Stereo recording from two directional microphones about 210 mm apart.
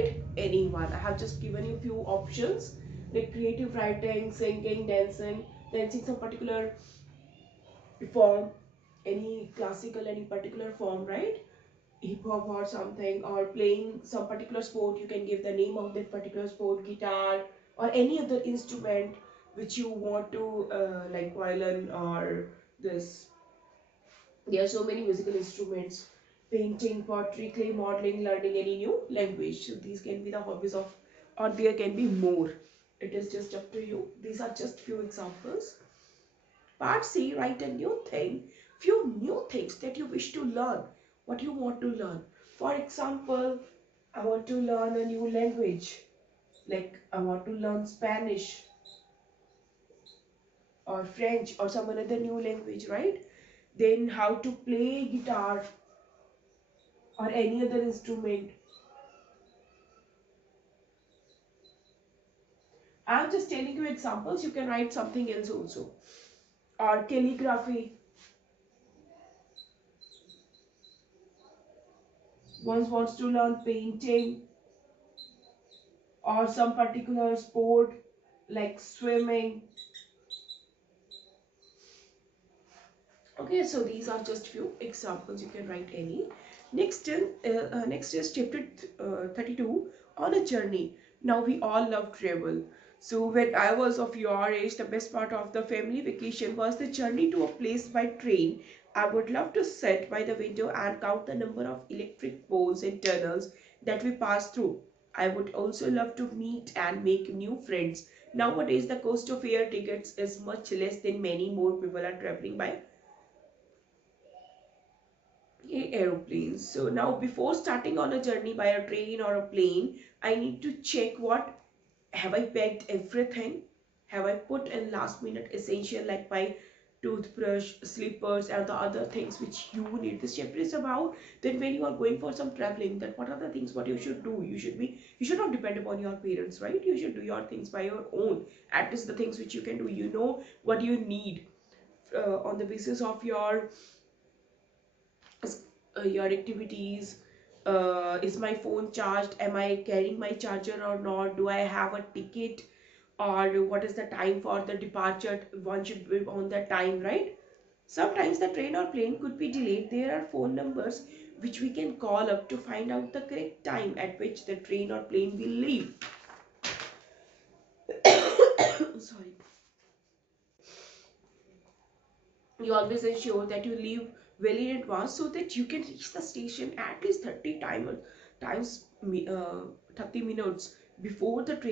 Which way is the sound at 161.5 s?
5° right (ahead or behind).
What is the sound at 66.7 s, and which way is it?
A woman's voice, 5° right (ahead or behind).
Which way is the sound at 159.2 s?
5° right (ahead or behind).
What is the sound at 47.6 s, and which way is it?
Speech, 5° left (ahead or behind).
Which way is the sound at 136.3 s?
5° right (ahead or behind).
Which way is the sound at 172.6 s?
10° right (ahead or behind).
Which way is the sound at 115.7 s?
5° right (ahead or behind).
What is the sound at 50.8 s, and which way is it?
Speech, centre (ahead or behind).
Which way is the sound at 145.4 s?
Centre (ahead or behind).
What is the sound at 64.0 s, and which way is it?
Speech, 5° left (ahead or behind).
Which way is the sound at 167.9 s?
20° right (ahead or behind).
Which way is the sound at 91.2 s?
Centre (ahead or behind).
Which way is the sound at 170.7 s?
Centre (ahead or behind).